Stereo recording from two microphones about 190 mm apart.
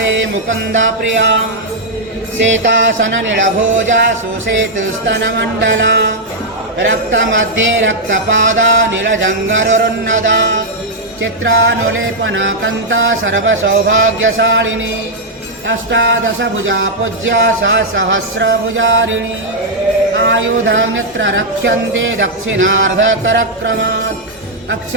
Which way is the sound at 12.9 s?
90° right.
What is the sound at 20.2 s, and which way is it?
Music, 80° right.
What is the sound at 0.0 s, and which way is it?
Music, 90° right.